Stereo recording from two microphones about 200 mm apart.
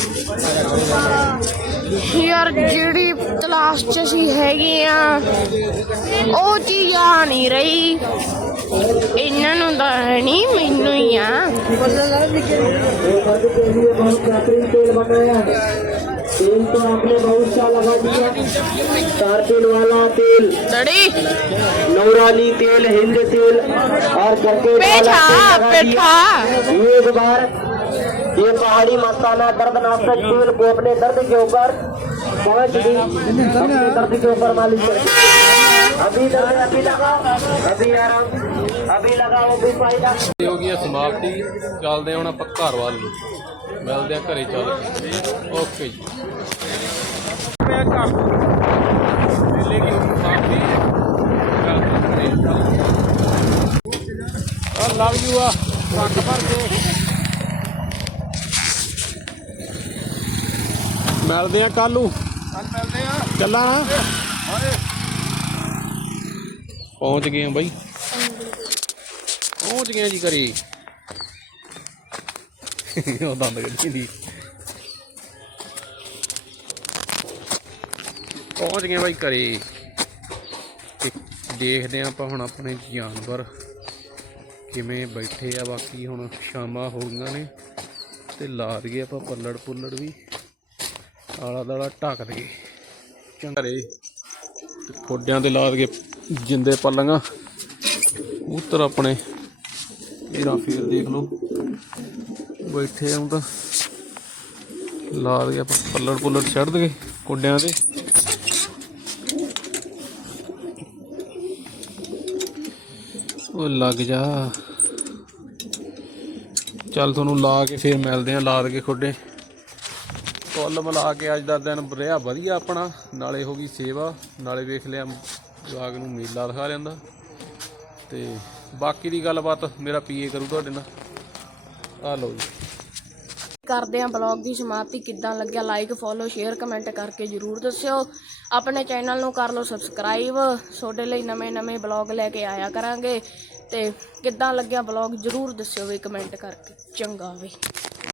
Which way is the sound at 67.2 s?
40° left (ahead or behind).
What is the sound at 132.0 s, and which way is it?
Speech, 10° left (ahead or behind).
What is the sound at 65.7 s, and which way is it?
Vehicle, 25° right (ahead or behind).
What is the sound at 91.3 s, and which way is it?
Speech, 15° right (ahead or behind).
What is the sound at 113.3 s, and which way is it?
Bird, 20° right (ahead or behind).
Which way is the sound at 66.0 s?
40° right (ahead or behind).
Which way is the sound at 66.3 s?
60° right (ahead or behind).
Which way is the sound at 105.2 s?
15° left (ahead or behind).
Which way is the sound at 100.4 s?
15° left (ahead or behind).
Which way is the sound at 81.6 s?
15° right (ahead or behind).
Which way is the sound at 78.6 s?
15° right (ahead or behind).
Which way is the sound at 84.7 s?
15° right (ahead or behind).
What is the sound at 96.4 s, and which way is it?
Speech, 20° left (ahead or behind).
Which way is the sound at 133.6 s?
10° right (ahead or behind).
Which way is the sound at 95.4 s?
40° left (ahead or behind).